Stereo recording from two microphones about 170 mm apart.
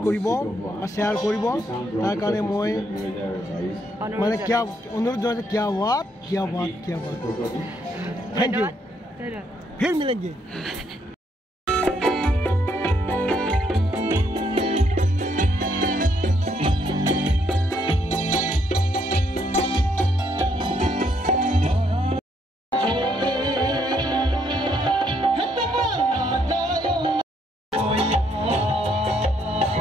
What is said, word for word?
কৰিব বা শ্বেয়াৰ কৰিব তাৰ কাৰণে মই মানে কিয় অনুৰোধ জনাইছোঁ কিয়া বাত কিয়া বাত কিয়া বাত থ্যাংক ইউ फिर मिलेंगे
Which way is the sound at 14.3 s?
30° right (ahead or behind).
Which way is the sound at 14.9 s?
45° right (ahead or behind).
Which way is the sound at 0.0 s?
15° left (ahead or behind).